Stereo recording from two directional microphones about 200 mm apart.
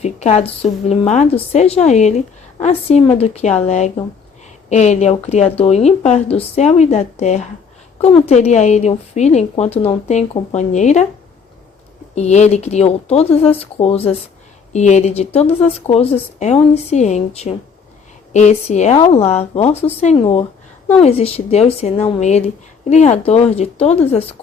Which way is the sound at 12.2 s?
35° left (ahead or behind).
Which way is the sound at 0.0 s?
35° left (ahead or behind).